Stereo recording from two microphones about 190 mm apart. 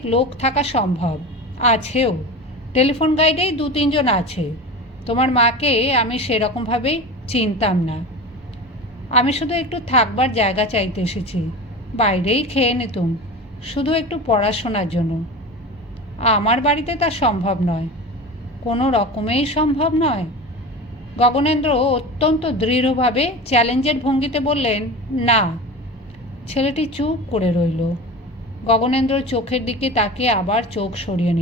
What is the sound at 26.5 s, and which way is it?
A woman's voice, 35° left (ahead or behind).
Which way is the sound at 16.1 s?
35° left (ahead or behind).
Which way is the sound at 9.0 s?
35° left (ahead or behind).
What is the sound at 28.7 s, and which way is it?
A woman's voice, 30° left (ahead or behind).